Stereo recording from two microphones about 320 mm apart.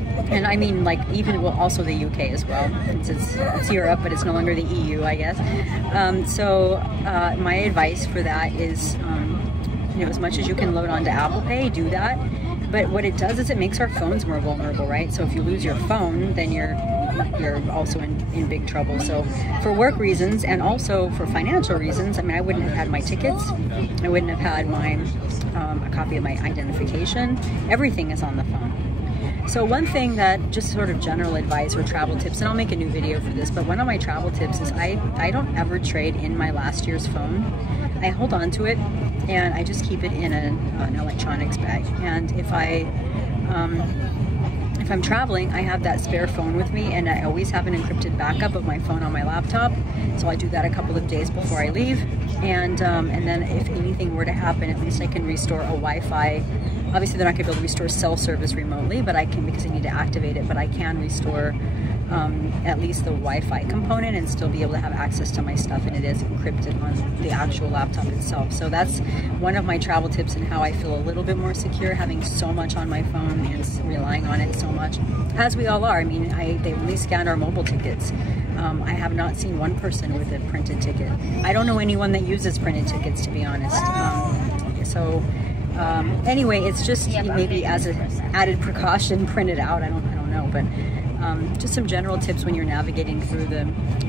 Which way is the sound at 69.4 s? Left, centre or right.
Centre.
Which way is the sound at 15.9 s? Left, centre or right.
Centre.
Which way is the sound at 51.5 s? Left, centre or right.
Centre.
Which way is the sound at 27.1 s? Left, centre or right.
Centre.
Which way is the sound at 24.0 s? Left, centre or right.
Centre.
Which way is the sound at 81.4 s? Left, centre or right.
Centre.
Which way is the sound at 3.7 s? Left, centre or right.
Centre.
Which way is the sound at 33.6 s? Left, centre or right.
Centre.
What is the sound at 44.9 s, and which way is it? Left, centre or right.
Speech, centre.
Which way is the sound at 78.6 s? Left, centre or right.
Centre.